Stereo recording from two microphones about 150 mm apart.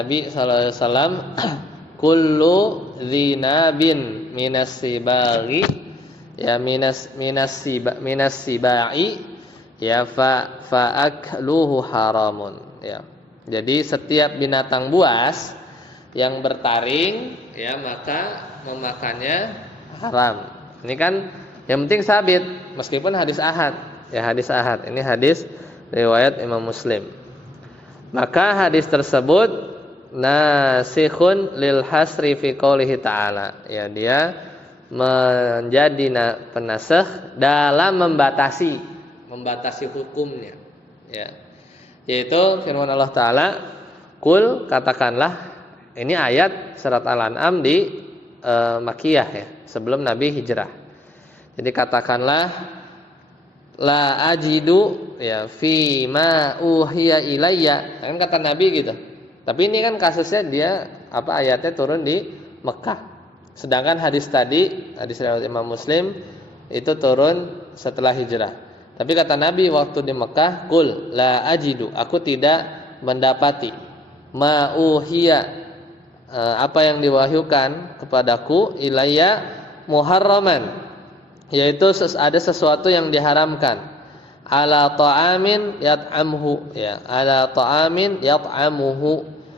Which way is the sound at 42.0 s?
45° left (ahead or behind).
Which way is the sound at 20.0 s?
25° left (ahead or behind).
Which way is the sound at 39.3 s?
50° left (ahead or behind).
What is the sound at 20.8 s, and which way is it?
Speech, 10° left (ahead or behind).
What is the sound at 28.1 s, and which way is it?
A man's voice, 5° left (ahead or behind).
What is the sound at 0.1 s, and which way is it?
A man's voice, 30° left (ahead or behind).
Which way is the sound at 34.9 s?
5° left (ahead or behind).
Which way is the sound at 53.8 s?
30° left (ahead or behind).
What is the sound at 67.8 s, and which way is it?
A man's voice, 30° left (ahead or behind).